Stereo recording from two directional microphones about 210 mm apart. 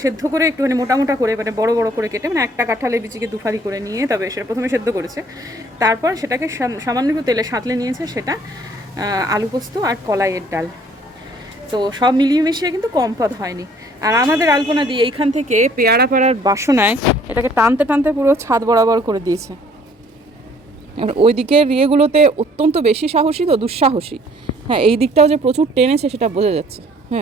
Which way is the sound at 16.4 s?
15° right (ahead or behind).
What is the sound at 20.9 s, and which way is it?
Speech, 25° right (ahead or behind).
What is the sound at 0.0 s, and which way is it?
Speech, 15° right (ahead or behind).